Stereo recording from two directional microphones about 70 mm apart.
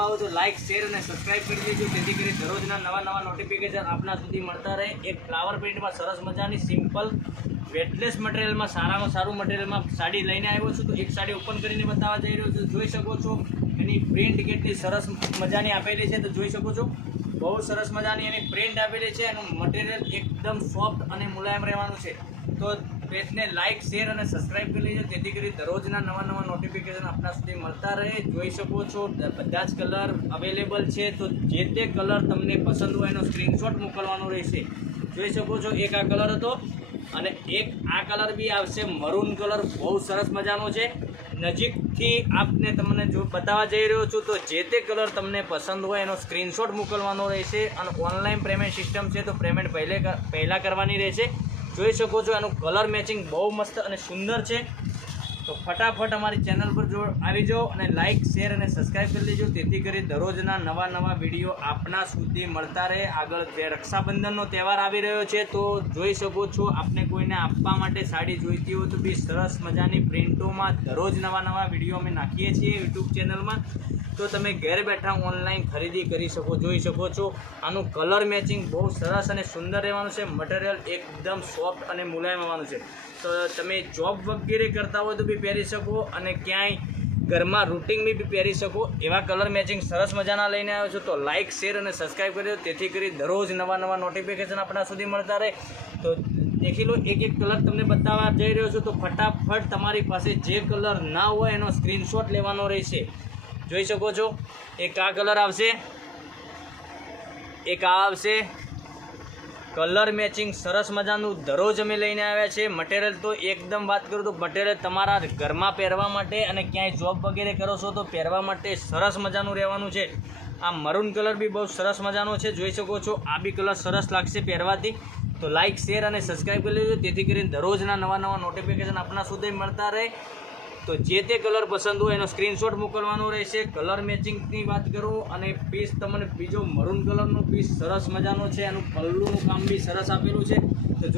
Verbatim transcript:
આવો તો like share અને સબસ્ક્રાઈબ કરી દેજો, જેથી કરી દરરોજના નવા નવા નોટિફિકેશન આપના સુધી મળતા રહે. એક ફ્લાવર પ્રિન્ટમાં સરસ મજાની સિમ્પલ વેટલેસ મટીરિયલમાં સારામાં સારું મટીરિયલમાં સાડી લઈને આવ્યો છું. તો એક સાડી ઓપન કરીને બતાવવા જઈ રહ્યો છું. જોઈ શકો છો એની પ્રિન્ટ કેટલી સરસ મજાની આપેલી છે. તો જોઈ શકો છો બહુ સરસ મજાની એની પ્રિન્ટ આપેલી છે. એનું મટીરિયલ એકદમ સોફ્ટ અને મુલાયમ રહેવાનું છે. તો પેજને લાઇક શેર અને સબસ્ક્રાઈબ કરી લેજો, જેથી કરી દરરોજના નવા નવા નોટિફિકેશન આપણા સુધી મળતા રહે. જોઈ શકો છો બધા જ કલર અવેલેબલ છે. તો જે તે કલર તમને પસંદ હોય એનો સ્ક્રીનશોટ મોકલવાનો રહેશે. જોઈ શકો છો એક આ કલર હતો અને એક આ કલર બી આવશે મરૂન કલર, બહુ સરસ મજાનો છે. નજીકથી આપને તમને જો બતાવવા જઈ રહ્યો છું. તો જે તે કલર તમને પસંદ હોય એનો સ્ક્રીનશોટ મોકલવાનો રહેશે અને ઓનલાઈન પેમેન્ટ સિસ્ટમ છે. તો પેમેન્ટ પહેલે પહેલાં કરવાની રહેશે. જોઈ શકો છો એનું કલર મેચિંગ બહુ મસ્ત અને સુંદર છે. તો ફટાફટ અમારી ચેનલ પર જો આવી જાઓ અને લાઇક શેર અને સબસ્ક્રાઈબ કરી લેજો, તેથી કરી દરરોજના નવા નવા વિડીયો આપના સુધી મળતા રહે. આગળ જે રક્ષાબંધનનો તહેવાર આવી રહ્યો છે, તો જોઈ શકો છો આપને કોઈને આપવા માટે સાડી જોઈતી હોય તો બી સરસ મજાની પ્રિન્ટોમાં દરરોજ નવા નવા વિડીયો અમે નાખીએ છીએ યુટ્યુબ ચેનલમાં. તો તમે ઘેર બેઠા ઓનલાઈન ખરીદી કરી શકો. જોઈ શકો છો આનું કલર મેચિંગ બહુ સરસ અને સુંદર રહેવાનું છે. મટીરિયલ એકદમ સોફ્ટ અને મુલાયમ આવવાનું છે. તો તમે જોબ વગેરે કરતા હોય તો બી પહેરી શકો અને ક્યાંય ઘરમાં રૂટિંગ બી પહેરી શકો. એવા કલર મેચિંગ સરસ મજાના લઈને આવ્યો છો. તો લાઇક શેર અને સબસ્ક્રાઈબ કરી દો, તેથી કરી દરરોજ નવા નવા નોટિફિકેશન આપણા સુધી મળતા રહે. તો દેખી લો એક એક કલર તમને બતાવવા જઈ રહ્યો છું. તો ફટાફટ તમારી પાસે જે કલર ના હોય એનો સ્ક્રીનશોટ લેવાનો રહેશે. જોઈ શકો છો એક આ કલર આવશે, એક આ આવશે. કલર મેચિંગ સરસ મજાનું દરરોજ અમે લઈને આવ્યા છે. મટીરિયલ તો એકદમ વાત કરું તો મટીરિયલ તમારા ઘરમાં પહેરવા માટે અને ક્યાંય જોબ વગેરે કરો છો તો પહેરવા માટે સરસ મજાનું રહેવાનું છે. આ મરૂન કલર બી બહુ સરસ મજાનો છે. જોઈ શકો છો આ બી કલર સરસ લાગશે પહેરવાથી. તો લાઇક શેર અને સબસ્ક્રાઈબ કરી લેજો, જેથી કરીને દરરોજના નવા નવા નોટિફિકેશન આપણા સુધી મળતા રહે. તો જે તે કલર પસંદ હોય એનો સ્ક્રીનશોટ મોકલવાનો રહેશે. કલર મેચિંગની વાત કરું અને પીસ તમને બીજો મરૂન કલરનો પીસ સરસ મજાનો છે. એનું પલ્લુનું કામ બી સરસ આપેલું છે. તો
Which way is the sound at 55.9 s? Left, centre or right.
Centre.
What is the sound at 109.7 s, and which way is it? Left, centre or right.
A man's voice, centre.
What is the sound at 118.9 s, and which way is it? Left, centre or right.
A man's voice, centre.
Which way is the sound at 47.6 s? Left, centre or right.
Right.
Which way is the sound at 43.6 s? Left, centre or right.
Centre.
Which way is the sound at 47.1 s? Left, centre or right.
Centre.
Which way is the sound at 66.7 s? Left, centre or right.
Centre.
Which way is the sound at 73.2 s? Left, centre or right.
Right.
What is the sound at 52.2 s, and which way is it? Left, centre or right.
Speech, right.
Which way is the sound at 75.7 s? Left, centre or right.
Right.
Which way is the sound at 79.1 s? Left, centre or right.
Centre.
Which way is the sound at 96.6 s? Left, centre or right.
Right.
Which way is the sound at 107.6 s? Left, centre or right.
Centre.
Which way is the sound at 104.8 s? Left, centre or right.
Centre.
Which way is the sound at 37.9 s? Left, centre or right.
Centre.